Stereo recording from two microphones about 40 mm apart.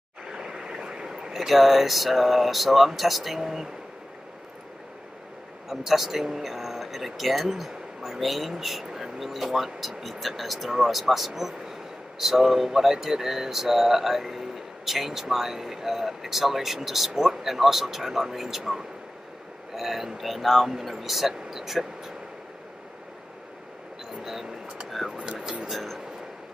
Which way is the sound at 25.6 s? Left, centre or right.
Centre.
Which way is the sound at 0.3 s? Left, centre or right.
Centre.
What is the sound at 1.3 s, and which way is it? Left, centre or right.
Speech, centre.